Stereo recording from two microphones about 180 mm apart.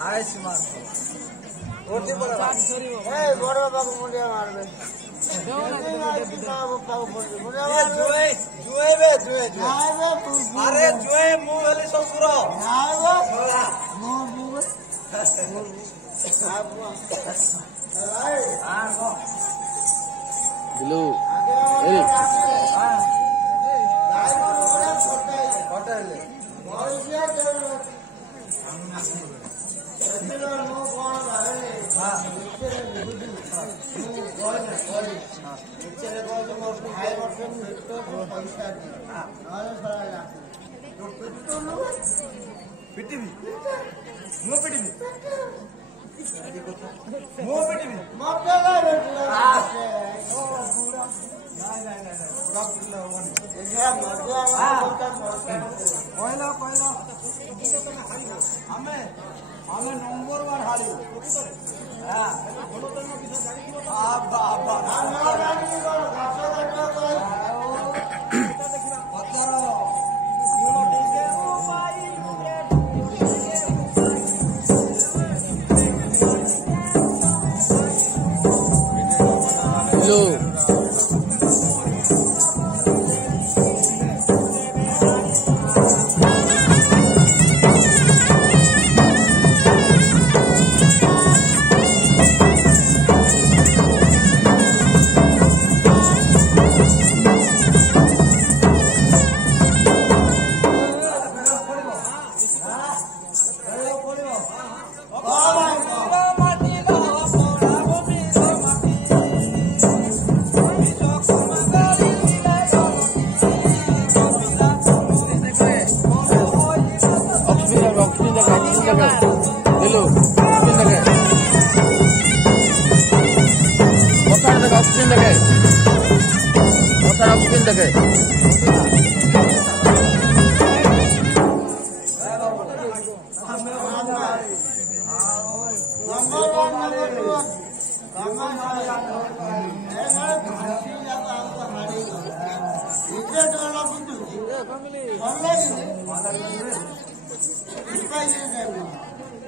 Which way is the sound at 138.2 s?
10° right (ahead or behind).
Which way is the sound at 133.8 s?
10° right (ahead or behind).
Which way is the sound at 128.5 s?
15° left (ahead or behind).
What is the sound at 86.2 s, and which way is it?
Music, 10° left (ahead or behind).